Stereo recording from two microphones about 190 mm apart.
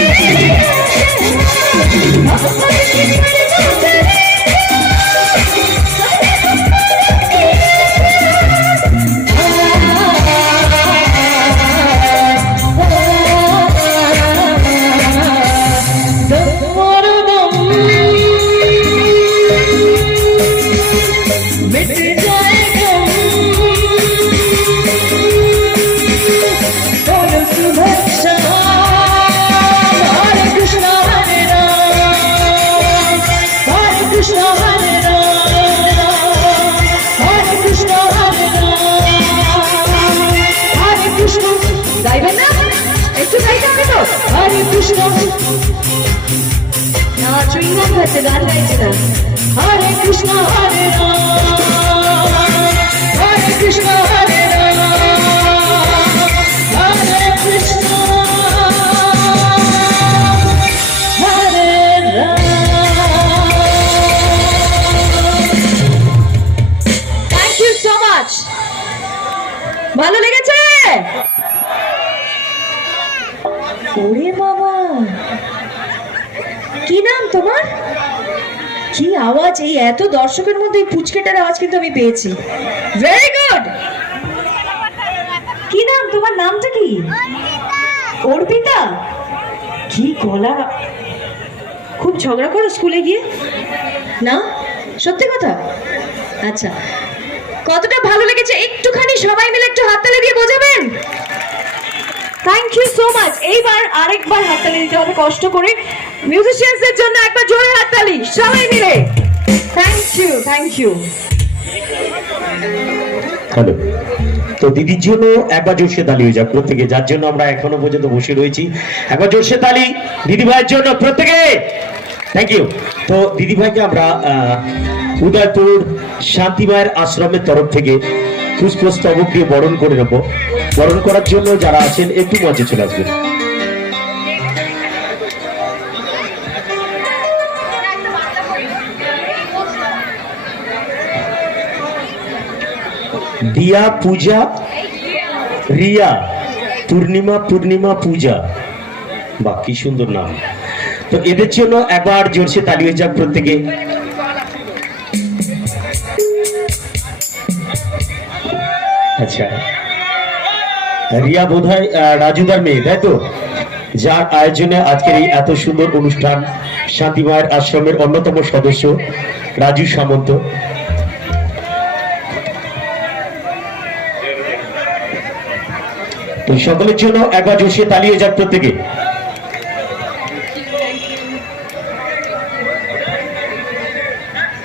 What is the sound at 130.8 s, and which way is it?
Music, 40° right (ahead or behind).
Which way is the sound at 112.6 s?
55° right (ahead or behind).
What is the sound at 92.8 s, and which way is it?
A woman's voice, 45° right (ahead or behind).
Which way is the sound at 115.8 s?
50° right (ahead or behind).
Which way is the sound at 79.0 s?
60° right (ahead or behind).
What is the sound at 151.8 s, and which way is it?
A man's voice, 55° right (ahead or behind).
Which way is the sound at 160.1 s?
70° right (ahead or behind).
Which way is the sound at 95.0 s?
65° right (ahead or behind).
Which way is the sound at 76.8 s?
60° right (ahead or behind).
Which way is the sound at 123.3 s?
55° right (ahead or behind).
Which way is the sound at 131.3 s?
45° right (ahead or behind).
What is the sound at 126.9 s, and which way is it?
Speech, 50° right (ahead or behind).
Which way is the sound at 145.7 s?
50° right (ahead or behind).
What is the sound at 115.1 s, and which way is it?
Speech, 40° right (ahead or behind).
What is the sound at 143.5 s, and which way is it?
A man's voice, 50° right (ahead or behind).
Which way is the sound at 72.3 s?
10° left (ahead or behind).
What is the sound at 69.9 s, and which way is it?
A woman's voice, 70° right (ahead or behind).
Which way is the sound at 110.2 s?
20° left (ahead or behind).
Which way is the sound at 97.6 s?
65° right (ahead or behind).